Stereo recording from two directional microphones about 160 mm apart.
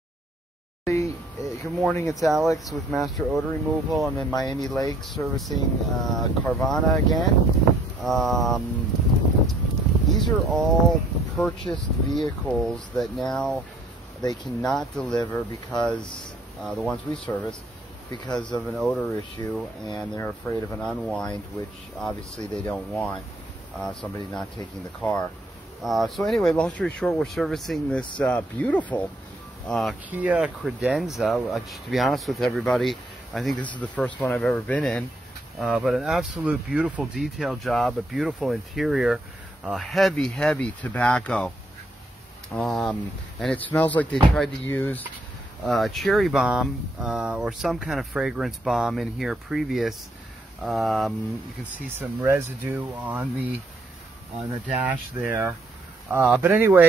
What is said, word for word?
Good morning, it's Alex with Master Odor Removal. I'm in Miami Lakes servicing uh, Carvana again. Um, these are all purchased vehicles that now they cannot deliver because, uh, the ones we service, because of an odor issue, and they're afraid of an unwind, which obviously they don't want, uh, somebody not taking the car. Uh, so anyway, long story short, we're servicing this uh, beautiful Uh, Kia Credenza. Uh, to be honest with everybody, I think this is the first one I've ever been in, uh, but an absolute beautiful detail job, a beautiful interior, uh, heavy heavy tobacco, um, and it smells like they tried to use uh, cherry bomb uh, or some kind of fragrance bomb in here previous. Um, you can see some residue on the on the dash there, uh, but anyway,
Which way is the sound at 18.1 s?
25° left (ahead or behind).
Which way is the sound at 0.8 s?
20° left (ahead or behind).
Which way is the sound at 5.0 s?
Centre (ahead or behind).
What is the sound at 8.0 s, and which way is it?
Speech, centre (ahead or behind).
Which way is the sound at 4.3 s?
25° left (ahead or behind).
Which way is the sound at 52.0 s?
15° right (ahead or behind).